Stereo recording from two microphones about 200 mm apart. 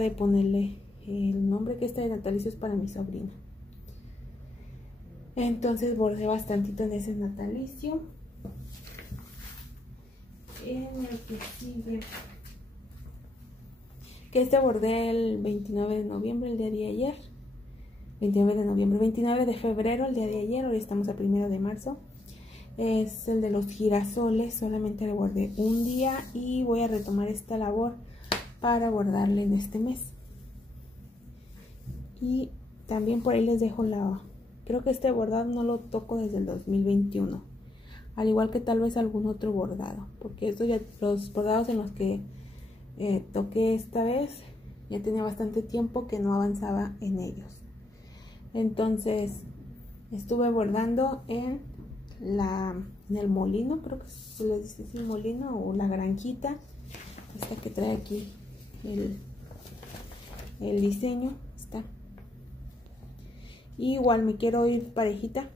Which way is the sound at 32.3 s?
30° left (ahead or behind).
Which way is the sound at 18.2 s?
30° left (ahead or behind).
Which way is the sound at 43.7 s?
30° left (ahead or behind).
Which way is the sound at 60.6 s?
25° left (ahead or behind).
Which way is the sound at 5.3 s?
35° left (ahead or behind).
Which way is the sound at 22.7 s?
30° left (ahead or behind).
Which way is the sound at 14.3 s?
35° left (ahead or behind).